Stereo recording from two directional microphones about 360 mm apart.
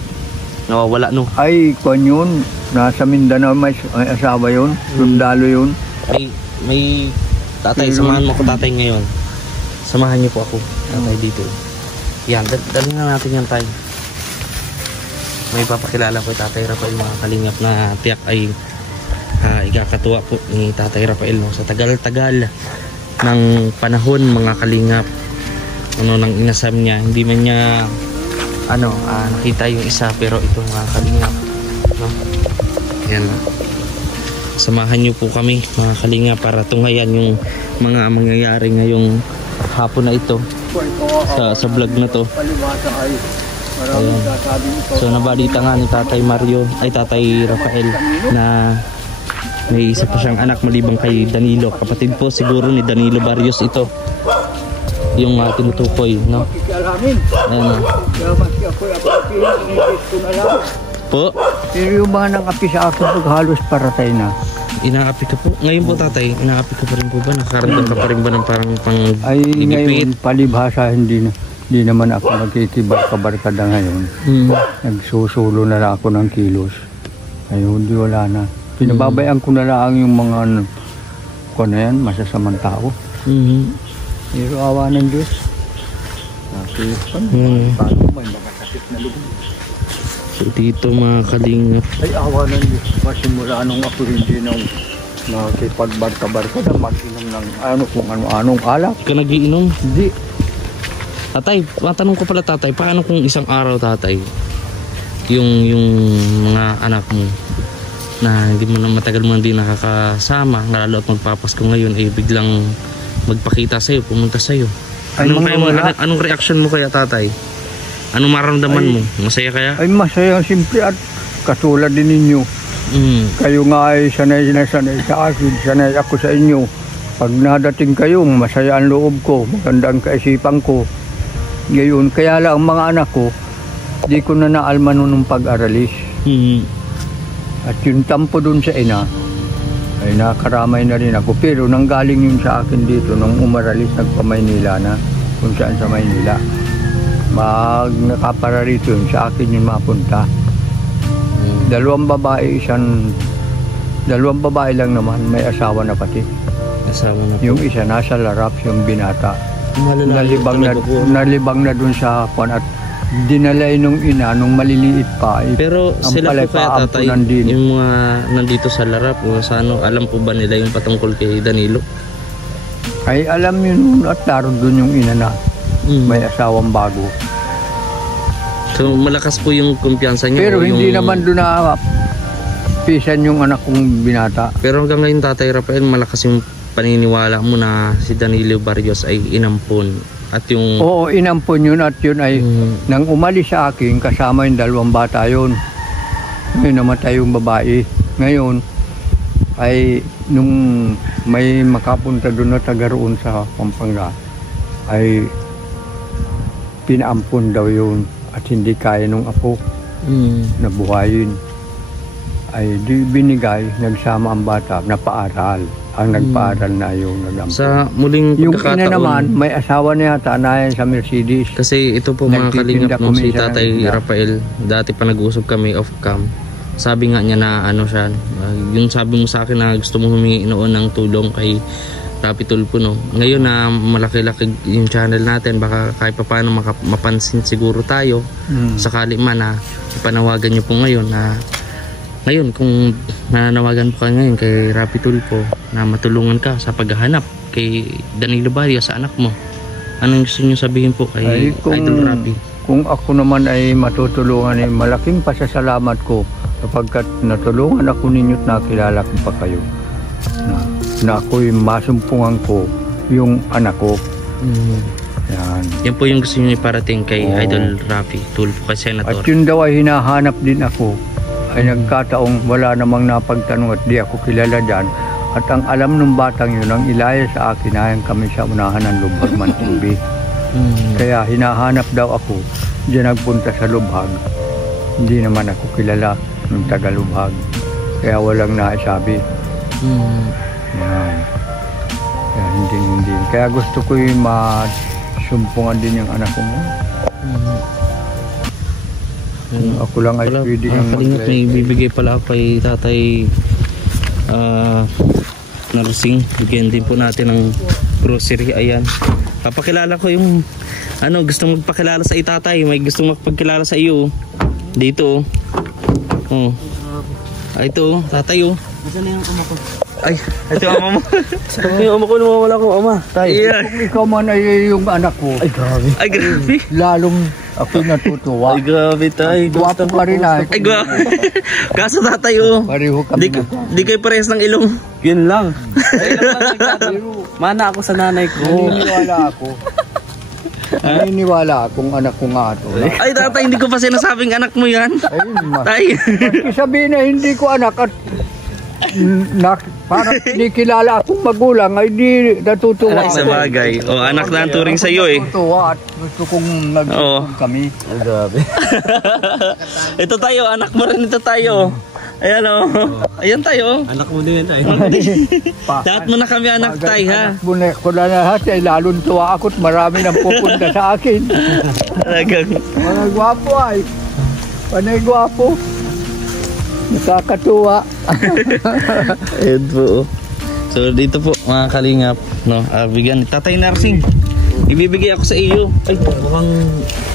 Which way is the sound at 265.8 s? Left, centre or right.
Centre.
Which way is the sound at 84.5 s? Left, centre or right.
Centre.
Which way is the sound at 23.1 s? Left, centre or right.
Centre.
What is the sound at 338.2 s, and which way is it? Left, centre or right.
A man's voice, centre.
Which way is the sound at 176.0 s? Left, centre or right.
Centre.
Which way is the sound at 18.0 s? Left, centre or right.
Left.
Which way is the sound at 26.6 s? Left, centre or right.
Left.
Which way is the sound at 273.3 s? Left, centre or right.
Centre.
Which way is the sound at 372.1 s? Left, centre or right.
Centre.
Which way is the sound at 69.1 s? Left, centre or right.
Centre.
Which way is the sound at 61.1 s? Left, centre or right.
Centre.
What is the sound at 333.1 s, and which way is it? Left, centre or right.
A man's voice, centre.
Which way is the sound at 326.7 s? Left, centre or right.
Centre.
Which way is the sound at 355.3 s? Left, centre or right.
Centre.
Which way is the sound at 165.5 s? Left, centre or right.
Centre.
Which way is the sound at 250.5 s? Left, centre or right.
Centre.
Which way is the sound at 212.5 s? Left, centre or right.
Centre.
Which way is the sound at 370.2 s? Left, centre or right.
Centre.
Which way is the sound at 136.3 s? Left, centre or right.
Centre.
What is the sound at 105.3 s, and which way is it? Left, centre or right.
Speech, centre.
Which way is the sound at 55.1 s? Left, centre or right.
Centre.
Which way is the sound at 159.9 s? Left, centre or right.
Left.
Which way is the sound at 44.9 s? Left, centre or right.
Centre.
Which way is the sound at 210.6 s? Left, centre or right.
Centre.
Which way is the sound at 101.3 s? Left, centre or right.
Centre.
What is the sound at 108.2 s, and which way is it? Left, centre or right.
Speech, centre.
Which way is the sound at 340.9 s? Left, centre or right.
Centre.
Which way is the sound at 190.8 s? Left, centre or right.
Centre.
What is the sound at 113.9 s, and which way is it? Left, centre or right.
Speech, centre.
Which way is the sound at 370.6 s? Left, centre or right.
Centre.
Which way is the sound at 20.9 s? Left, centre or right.
Left.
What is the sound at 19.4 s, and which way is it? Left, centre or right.
Speech, left.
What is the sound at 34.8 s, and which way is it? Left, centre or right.
Speech, centre.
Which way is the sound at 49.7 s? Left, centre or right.
Centre.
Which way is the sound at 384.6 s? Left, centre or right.
Left.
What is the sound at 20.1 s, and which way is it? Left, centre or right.
Speech, centre.